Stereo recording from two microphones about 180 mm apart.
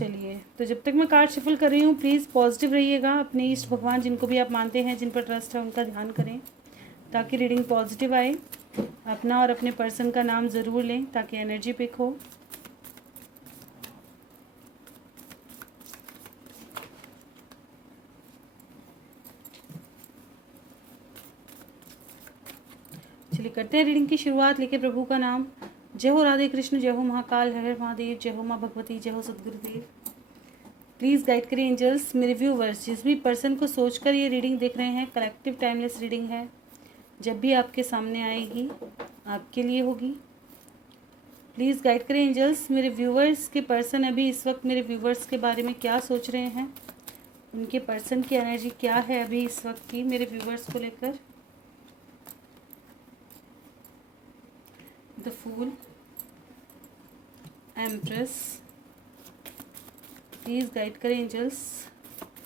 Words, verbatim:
चलिए, तो जब तक मैं कार्ड शफल कर रही हूँ प्लीज़ पॉजिटिव रहिएगा। अपने इष्ट भगवान जिनको भी आप मानते हैं, जिन पर ट्रस्ट है, उनका ध्यान करें ताकि रीडिंग पॉजिटिव आए। अपना और अपने पर्सन का नाम ज़रूर लें ताकि एनर्जी पिक हो। चलिए करते हैं रीडिंग की शुरुआत। लेके प्रभु का नाम। जय हो राधे कृष्ण, जय हो महाकाल, हर हर महादेव, जय हो माँ भगवती, जय हो सदगुरुदेव। प्लीज़ गाइड करें एंजल्स मेरे व्यूवर्स। जिस भी पर्सन को सोचकर ये रीडिंग देख रहे हैं, कलेक्टिव टाइमलेस रीडिंग है। जब भी आपके सामने आएगी आपके लिए होगी। प्लीज़ गाइड करें एंजल्स मेरे व्यूवर्स के पर्सन अभी इस वक्त मेरे व्यूवर्स के बारे में क्या सोच रहे हैं, उनके पर्सन की एनर्जी क्या है अभी इस वक्त की मेरे व्यूवर्स को लेकर। The fool, empress. Please guide करें एंजल्स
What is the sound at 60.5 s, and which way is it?
A woman's voice, 50° right (ahead or behind).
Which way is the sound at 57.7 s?
55° right (ahead or behind).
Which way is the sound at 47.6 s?
50° right (ahead or behind).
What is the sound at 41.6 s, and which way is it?
A woman's voice, 50° right (ahead or behind).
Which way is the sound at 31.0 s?
50° right (ahead or behind).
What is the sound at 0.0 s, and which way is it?
Speech, 50° right (ahead or behind).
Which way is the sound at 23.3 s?
50° right (ahead or behind).